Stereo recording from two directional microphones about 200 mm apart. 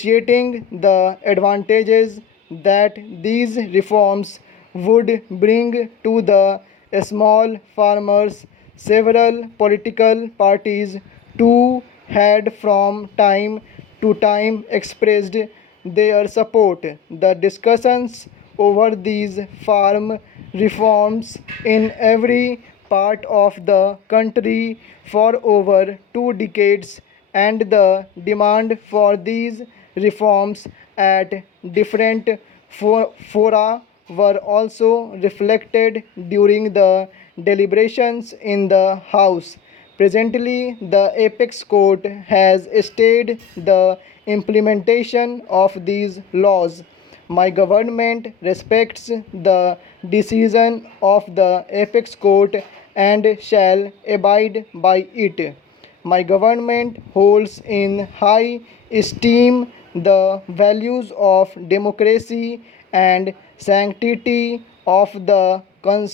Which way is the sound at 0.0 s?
40° left (ahead or behind).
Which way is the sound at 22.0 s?
40° left (ahead or behind).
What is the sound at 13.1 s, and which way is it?
Speech, 40° left (ahead or behind).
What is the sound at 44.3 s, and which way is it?
Speech, 35° left (ahead or behind).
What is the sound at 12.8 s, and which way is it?
Speech, 25° left (ahead or behind).